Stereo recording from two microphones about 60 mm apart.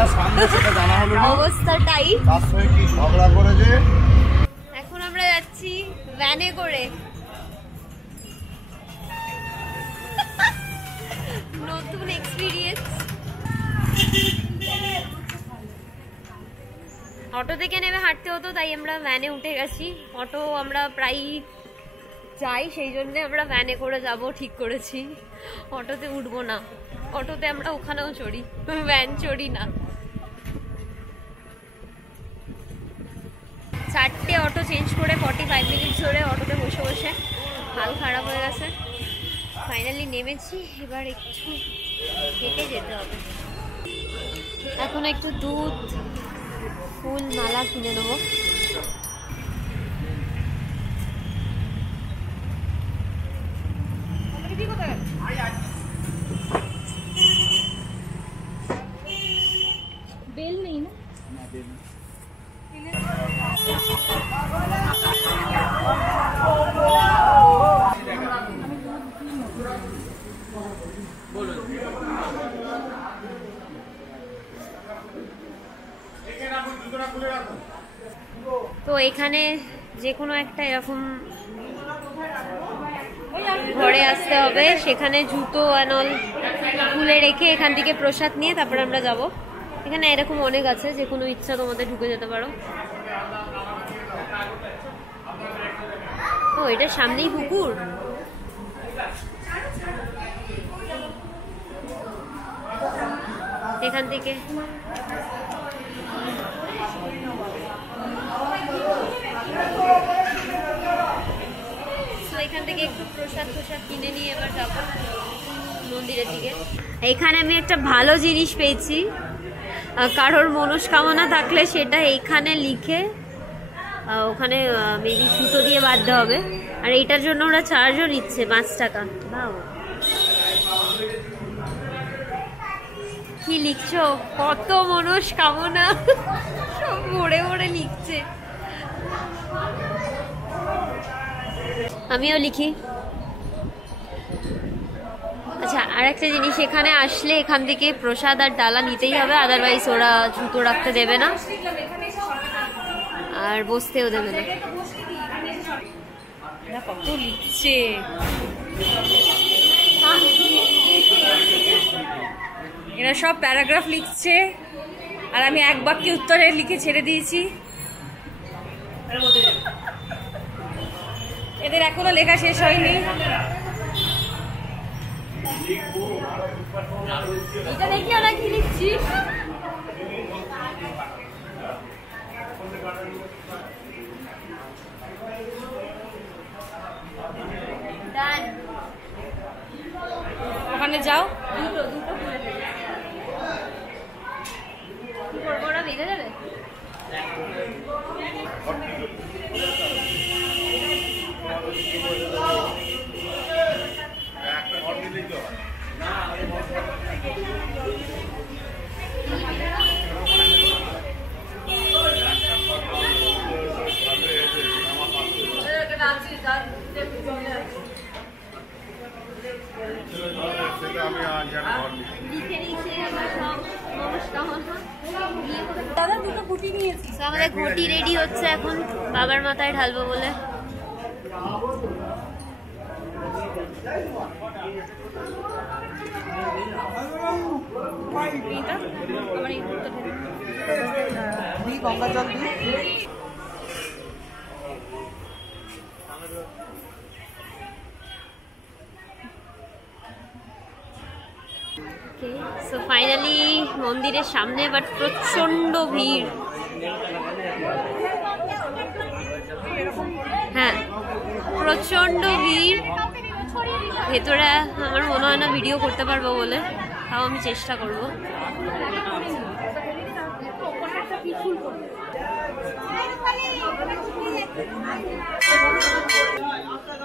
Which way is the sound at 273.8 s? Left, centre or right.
Centre.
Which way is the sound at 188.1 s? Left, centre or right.
Right.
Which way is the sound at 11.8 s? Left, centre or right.
Centre.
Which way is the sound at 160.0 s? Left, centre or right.
Centre.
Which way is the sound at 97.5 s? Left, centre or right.
Right.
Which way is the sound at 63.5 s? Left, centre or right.
Left.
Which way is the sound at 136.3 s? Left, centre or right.
Centre.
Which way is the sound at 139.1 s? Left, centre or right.
Centre.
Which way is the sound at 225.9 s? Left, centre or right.
Right.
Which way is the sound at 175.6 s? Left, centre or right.
Right.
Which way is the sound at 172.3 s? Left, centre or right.
Centre.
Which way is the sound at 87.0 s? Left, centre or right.
Right.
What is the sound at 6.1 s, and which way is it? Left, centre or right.
A woman's voice, centre.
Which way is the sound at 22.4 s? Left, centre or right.
Centre.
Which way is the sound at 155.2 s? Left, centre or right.
Centre.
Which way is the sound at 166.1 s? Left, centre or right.
Centre.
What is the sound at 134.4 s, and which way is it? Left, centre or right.
A woman's voice, right.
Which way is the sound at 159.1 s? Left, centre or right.
Centre.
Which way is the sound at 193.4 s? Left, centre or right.
Centre.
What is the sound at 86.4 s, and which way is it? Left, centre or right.
Chatter, right.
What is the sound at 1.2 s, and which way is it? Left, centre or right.
Speech, right.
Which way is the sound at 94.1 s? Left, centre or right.
Centre.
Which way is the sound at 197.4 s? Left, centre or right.
Centre.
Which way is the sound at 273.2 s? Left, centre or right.
Right.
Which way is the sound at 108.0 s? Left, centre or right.
Centre.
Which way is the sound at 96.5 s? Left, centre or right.
Right.